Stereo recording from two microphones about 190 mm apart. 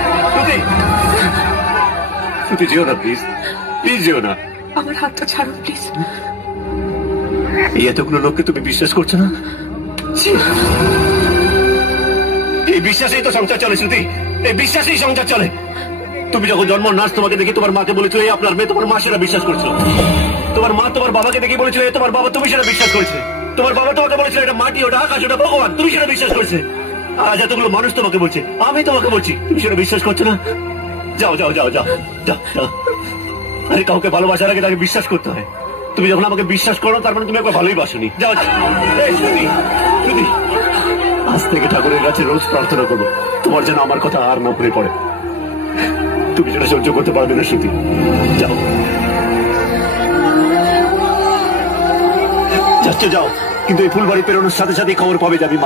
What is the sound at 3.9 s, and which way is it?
Speech, 10° right (ahead or behind).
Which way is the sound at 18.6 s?
35° left (ahead or behind).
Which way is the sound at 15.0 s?
35° left (ahead or behind).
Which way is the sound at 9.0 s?
10° left (ahead or behind).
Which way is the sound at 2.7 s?
35° left (ahead or behind).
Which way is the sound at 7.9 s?
30° left (ahead or behind).